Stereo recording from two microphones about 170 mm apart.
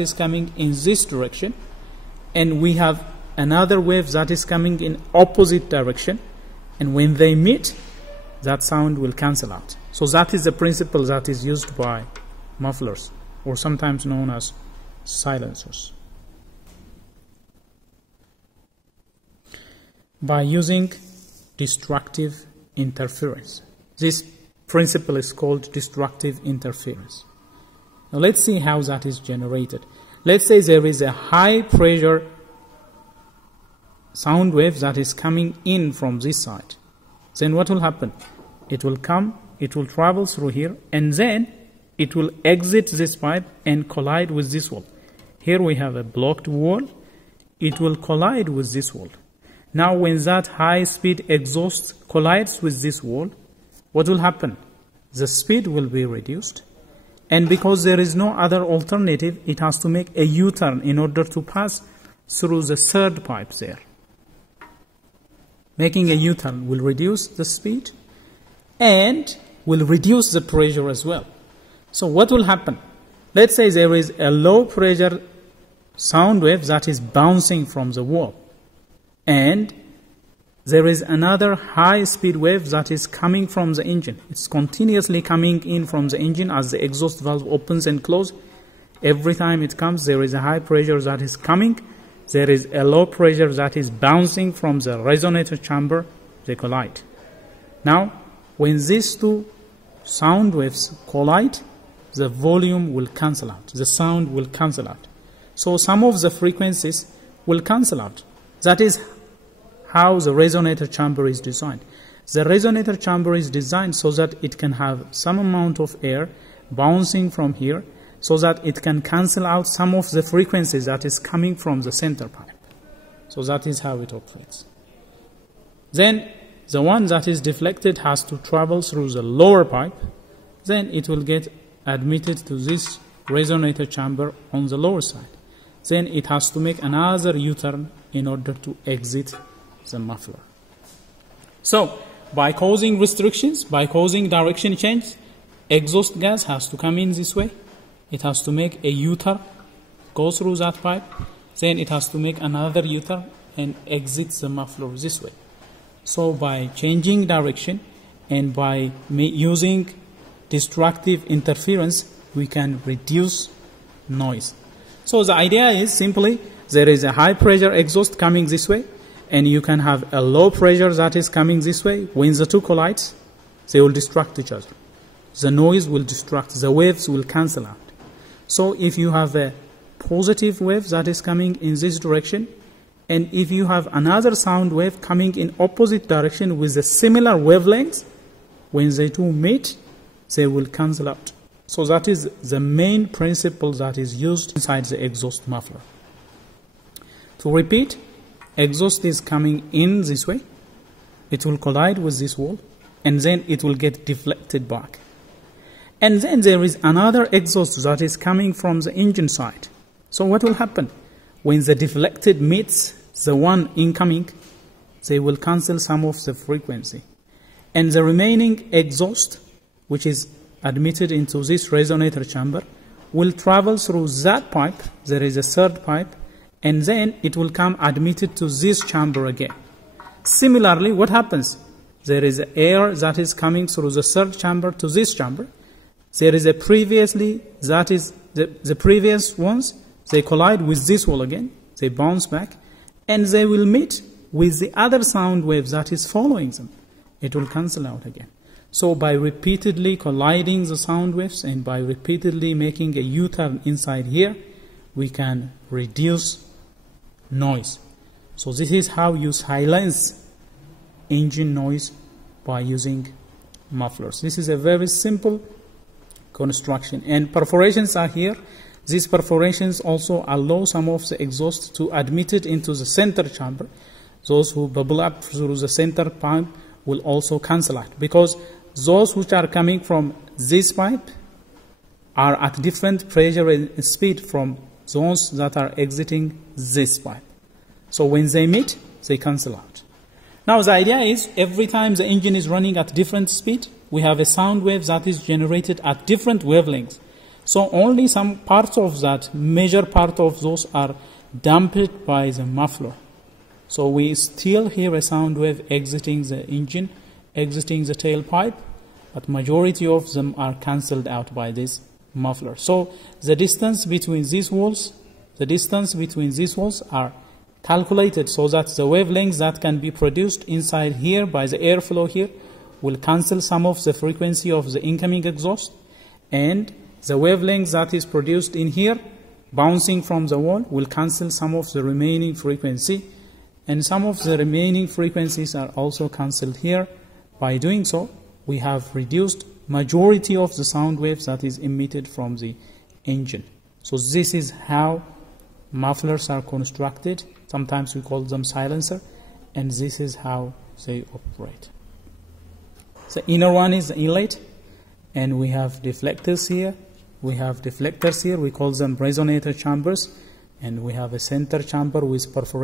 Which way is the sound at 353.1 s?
20° right (ahead or behind).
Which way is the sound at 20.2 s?
25° right (ahead or behind).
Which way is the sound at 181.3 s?
20° right (ahead or behind).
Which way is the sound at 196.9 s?
25° right (ahead or behind).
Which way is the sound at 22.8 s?
20° right (ahead or behind).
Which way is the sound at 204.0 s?
25° right (ahead or behind).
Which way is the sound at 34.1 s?
20° right (ahead or behind).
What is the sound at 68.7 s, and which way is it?
A man's voice, 20° right (ahead or behind).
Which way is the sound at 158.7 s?
30° right (ahead or behind).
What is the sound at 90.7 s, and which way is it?
Speech, 15° right (ahead or behind).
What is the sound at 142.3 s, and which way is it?
A man's voice, 20° right (ahead or behind).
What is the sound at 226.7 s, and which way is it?
A man's voice, 20° right (ahead or behind).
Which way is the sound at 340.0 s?
25° right (ahead or behind).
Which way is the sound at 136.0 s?
25° right (ahead or behind).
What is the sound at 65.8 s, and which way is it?
Speech, 15° right (ahead or behind).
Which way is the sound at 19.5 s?
25° right (ahead or behind).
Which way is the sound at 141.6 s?
10° right (ahead or behind).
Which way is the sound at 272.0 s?
20° right (ahead or behind).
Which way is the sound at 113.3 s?
20° right (ahead or behind).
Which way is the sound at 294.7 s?
30° right (ahead or behind).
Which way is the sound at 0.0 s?
25° right (ahead or behind).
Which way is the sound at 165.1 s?
35° right (ahead or behind).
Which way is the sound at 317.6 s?
25° right (ahead or behind).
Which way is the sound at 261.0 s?
20° right (ahead or behind).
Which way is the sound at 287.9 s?
20° right (ahead or behind).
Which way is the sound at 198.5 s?
25° right (ahead or behind).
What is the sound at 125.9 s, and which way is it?
A man's voice, 25° right (ahead or behind).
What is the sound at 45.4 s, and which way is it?
Speech, 10° right (ahead or behind).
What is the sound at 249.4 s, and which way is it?
A man's voice, 25° right (ahead or behind).